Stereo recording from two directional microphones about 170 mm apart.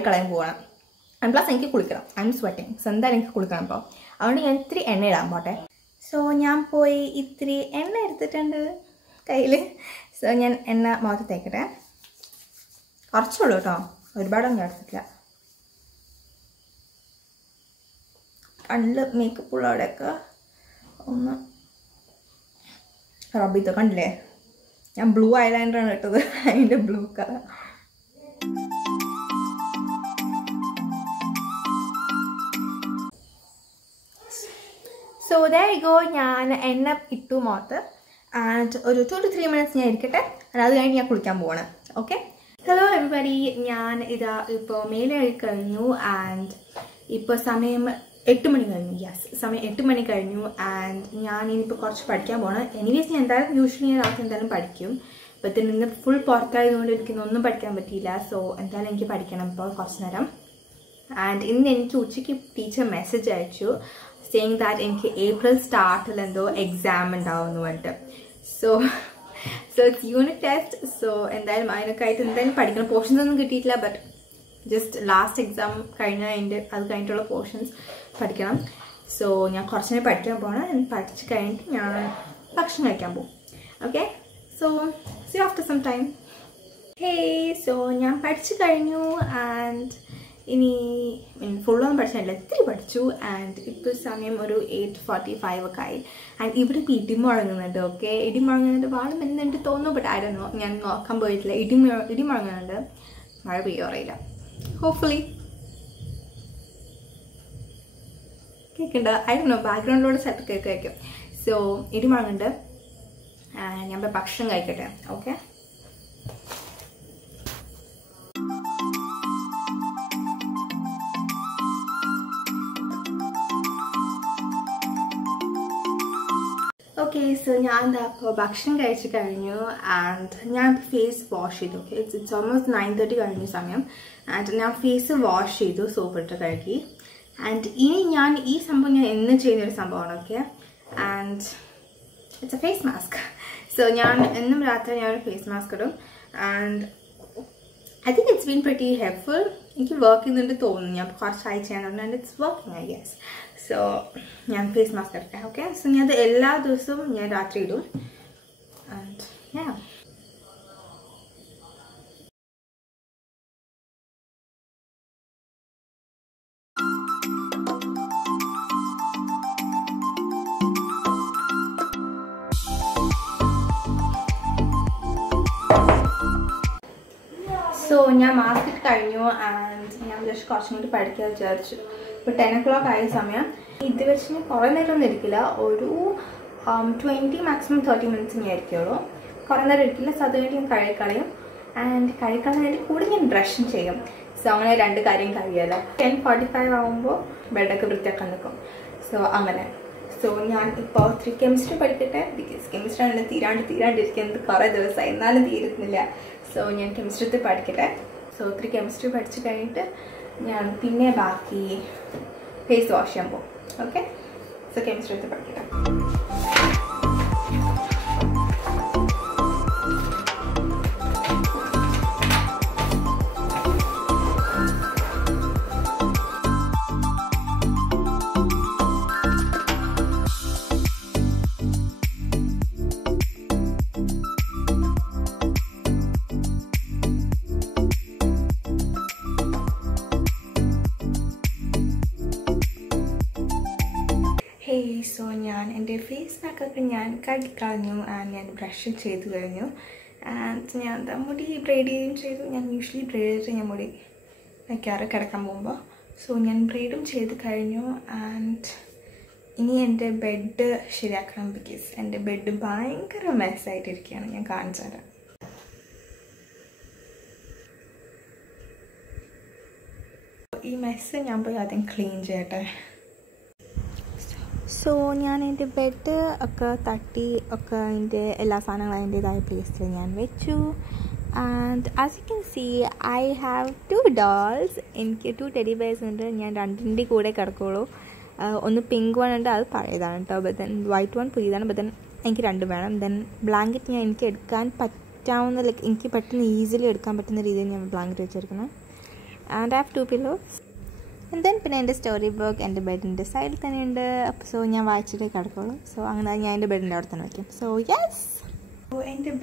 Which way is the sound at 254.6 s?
10° left (ahead or behind).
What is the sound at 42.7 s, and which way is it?
A woman's voice, 5° left (ahead or behind).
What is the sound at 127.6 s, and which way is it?
A woman's voice, 5° left (ahead or behind).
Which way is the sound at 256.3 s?
5° left (ahead or behind).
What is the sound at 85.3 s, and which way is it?
A woman's voice, 10° left (ahead or behind).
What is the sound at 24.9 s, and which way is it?
A woman's voice, 5° left (ahead or behind).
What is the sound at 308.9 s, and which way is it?
A woman's voice, centre (ahead or behind).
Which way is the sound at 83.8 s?
10° left (ahead or behind).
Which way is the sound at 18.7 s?
Centre (ahead or behind).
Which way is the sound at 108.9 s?
10° left (ahead or behind).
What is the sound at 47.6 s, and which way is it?
A woman's voice, 5° left (ahead or behind).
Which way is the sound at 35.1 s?
10° left (ahead or behind).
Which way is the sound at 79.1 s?
10° left (ahead or behind).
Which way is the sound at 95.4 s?
10° left (ahead or behind).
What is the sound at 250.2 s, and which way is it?
A woman's voice, 10° left (ahead or behind).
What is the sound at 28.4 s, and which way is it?
Music, centre (ahead or behind).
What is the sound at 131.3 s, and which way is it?
A woman's voice, 5° left (ahead or behind).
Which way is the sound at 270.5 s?
10° left (ahead or behind).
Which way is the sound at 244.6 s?
10° left (ahead or behind).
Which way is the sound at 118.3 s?
Centre (ahead or behind).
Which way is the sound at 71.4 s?
10° left (ahead or behind).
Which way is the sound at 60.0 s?
5° left (ahead or behind).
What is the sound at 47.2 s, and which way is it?
A woman's voice, 10° left (ahead or behind).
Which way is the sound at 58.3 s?
10° left (ahead or behind).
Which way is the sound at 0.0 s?
5° left (ahead or behind).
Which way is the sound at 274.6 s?
15° right (ahead or behind).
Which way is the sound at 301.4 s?
20° right (ahead or behind).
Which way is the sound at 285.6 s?
10° right (ahead or behind).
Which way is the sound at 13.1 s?
Centre (ahead or behind).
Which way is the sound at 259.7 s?
15° left (ahead or behind).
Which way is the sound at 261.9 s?
15° left (ahead or behind).